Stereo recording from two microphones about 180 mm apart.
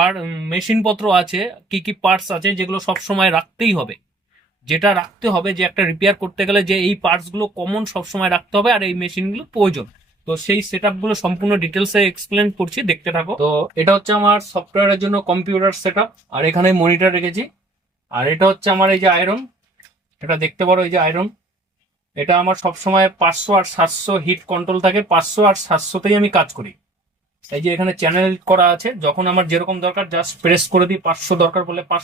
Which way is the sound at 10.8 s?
Centre (ahead or behind).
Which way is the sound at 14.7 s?
20° right (ahead or behind).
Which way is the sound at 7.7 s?
Centre (ahead or behind).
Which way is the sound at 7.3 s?
20° right (ahead or behind).